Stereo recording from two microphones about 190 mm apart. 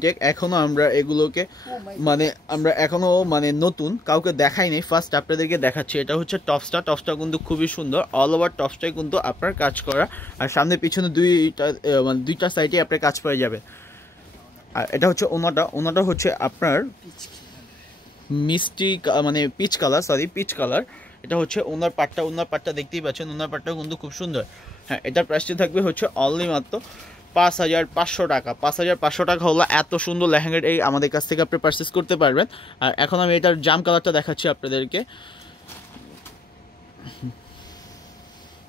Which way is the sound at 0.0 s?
20° left (ahead or behind).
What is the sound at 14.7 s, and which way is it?
Speech, 15° left (ahead or behind).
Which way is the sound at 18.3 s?
25° left (ahead or behind).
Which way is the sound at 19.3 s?
20° left (ahead or behind).